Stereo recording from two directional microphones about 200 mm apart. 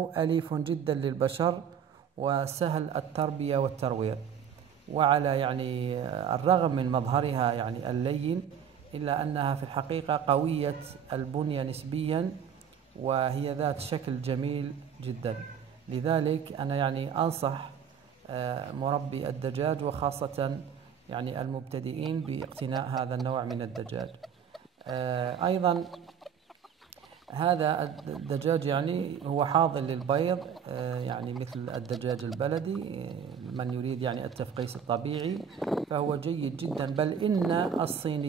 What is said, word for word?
أليف جدا للبشر وسهل التربية والترويض، وعلى يعني الرغم من مظهرها يعني اللين إلا أنها في الحقيقة قوية البنية نسبيا، وهي ذات شكل جميل جدا. لذلك أنا يعني أنصح مربي الدجاج وخاصة يعني المبتدئين باقتناء هذا النوع من الدجاج. أيضا هذا الدجاج يعني هو حاضر للبيض يعني مثل الدجاج البلدي، من يريد يعني التفقيس الطبيعي فهو جيد جدا، بل إن الصيني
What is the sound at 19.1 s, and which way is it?
Speech, 30° right (ahead or behind).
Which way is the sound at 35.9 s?
25° right (ahead or behind).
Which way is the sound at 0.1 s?
25° right (ahead or behind).